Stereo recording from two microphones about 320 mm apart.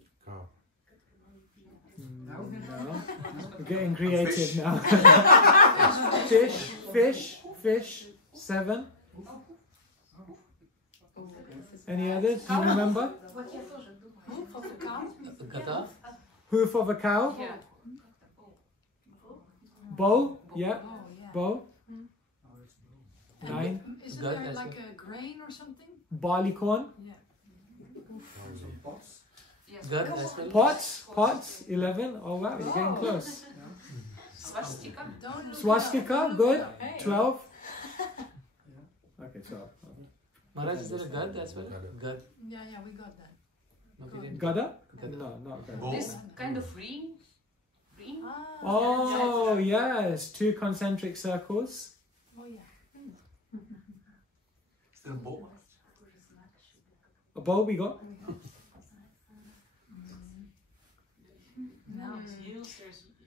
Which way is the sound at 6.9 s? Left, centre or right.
Centre.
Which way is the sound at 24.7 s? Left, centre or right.
Centre.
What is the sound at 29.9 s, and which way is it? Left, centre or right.
Speech, centre.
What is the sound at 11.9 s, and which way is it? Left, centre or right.
Speech, centre.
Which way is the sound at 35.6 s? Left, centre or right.
Centre.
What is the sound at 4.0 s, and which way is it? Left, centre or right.
Speech, centre.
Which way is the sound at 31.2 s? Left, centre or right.
Centre.